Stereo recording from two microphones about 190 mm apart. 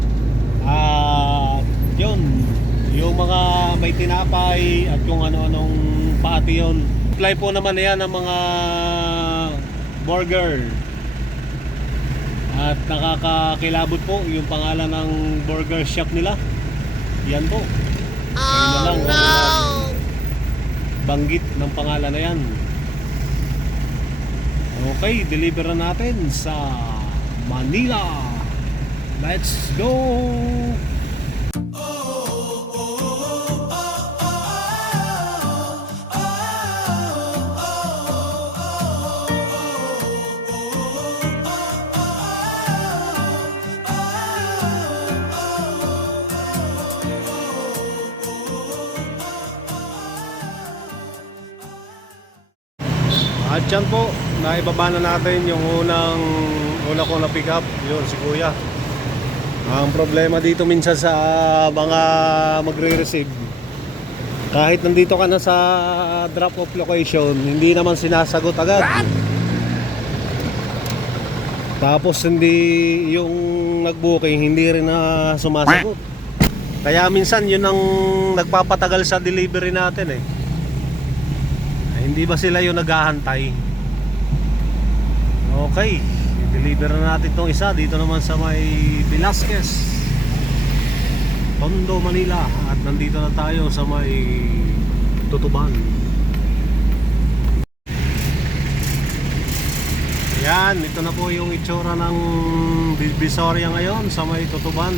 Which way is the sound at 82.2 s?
20° left (ahead or behind).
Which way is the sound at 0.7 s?
45° left (ahead or behind).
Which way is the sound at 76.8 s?
20° left (ahead or behind).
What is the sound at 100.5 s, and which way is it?
Speech, 10° left (ahead or behind).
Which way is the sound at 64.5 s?
40° left (ahead or behind).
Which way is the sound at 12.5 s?
45° left (ahead or behind).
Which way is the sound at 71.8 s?
55° left (ahead or behind).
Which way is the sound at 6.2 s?
45° left (ahead or behind).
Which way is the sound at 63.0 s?
45° left (ahead or behind).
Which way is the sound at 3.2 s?
45° left (ahead or behind).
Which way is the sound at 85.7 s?
10° left (ahead or behind).